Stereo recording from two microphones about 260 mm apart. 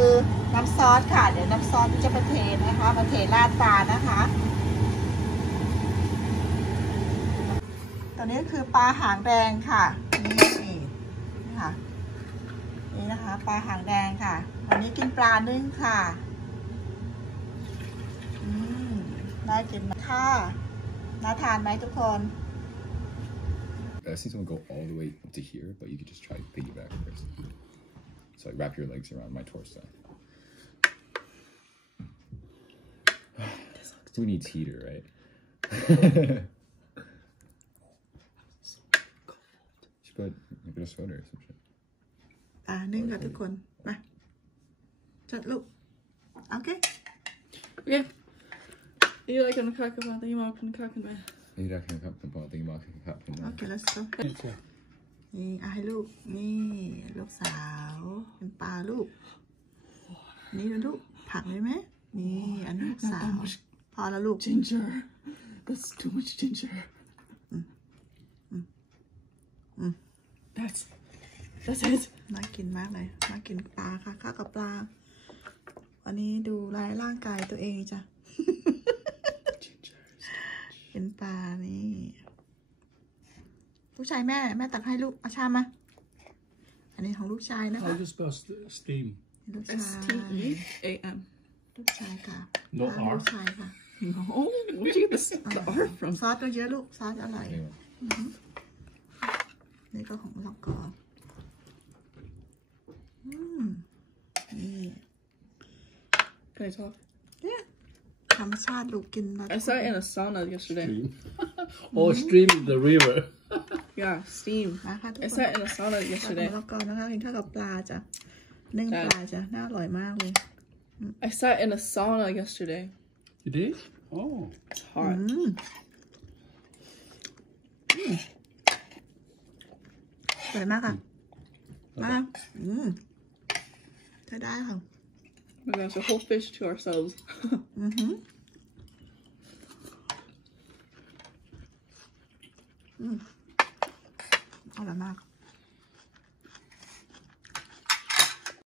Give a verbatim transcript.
คือน้ำซอสค่ะเดี๋ยวน้ำซอสที่จะมาเทนะคะมาเทราดปลานะคะตัวนี้คือปลาหางแดงค่ะนี่ค่ะนี่นะคะปลาหางแดงค่ะวันนี้กินปลานึ่งค่ะอืมน่ากินค่ะน่าทานไหมทุกคน I see someone go all the way up to here, but you could just try to piggyback first. So like wrap your legs around my torso. Who needs heater, right? Just put a bit of soda or some shit. อ่านึ่งค่ะทุกคนมาจัดลูกโอเค Okay. You like en kaka van die maak van kaken mee. Nee, daar geen kap van die maak van kaken mee. Okay, let's go. นี่อ่ะให้ลูกนี่ลูกสาวเป็นปลาลูกนี่ดูลูกผักเลยไหมนี่อันนี้ลูกสาวพอแล้วลูก ginger that's too much ginger อืมอืมอืม that's that's it น่ากินมากเลยน่ากินปลาค่ะข้าวกับปลาวันนี้ดูแลร่างกายตัวเองจ้ะเป็นปลานี่ลูกชายแม่แม่ตักให้ลูกเอาชามมาอันนี้ของลูกชายนะคะ I'll just bust steam ลูกชาย S T E A M ลูกชายค่ะ No R ลูกชายค่ะ No where'd you get the the R from ซอสตัวเยอะลูกซอสอร่อยนี่ก็ของเราก่อนอืมนี่ Can I talk? Yeah. ธรรมชาติลูกกินมา I sat in a sauna yesterday. Oh, stream the river. Yeah, steam. I sat in a sauna yesterday. แล้วก็นะคะกินข้าวกับปลาจ้ะนึ่งปลาจ้ะน่าอร่อยมากเลย I sat in a sauna yesterday. You did? Oh, it's hot. Mm. Mm. สวยมากค่ะมาอืมใช้ได้ค่ะWe got a whole fish to ourselves. mm-hmm. Mm. อร่อยมาก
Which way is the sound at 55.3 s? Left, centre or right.
Centre.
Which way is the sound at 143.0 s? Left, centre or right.
Centre.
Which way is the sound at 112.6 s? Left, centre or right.
Right.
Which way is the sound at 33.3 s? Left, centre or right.
Left.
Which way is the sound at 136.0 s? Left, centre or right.
Left.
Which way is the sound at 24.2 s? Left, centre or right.
Left.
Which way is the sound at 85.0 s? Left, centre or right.
Centre.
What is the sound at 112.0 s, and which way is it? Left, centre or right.
Speech, right.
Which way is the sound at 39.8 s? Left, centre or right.
Left.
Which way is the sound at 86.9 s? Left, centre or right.
Centre.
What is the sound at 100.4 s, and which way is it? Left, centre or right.
Speech, centre.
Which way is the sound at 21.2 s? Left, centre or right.
Centre.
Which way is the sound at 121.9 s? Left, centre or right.
Left.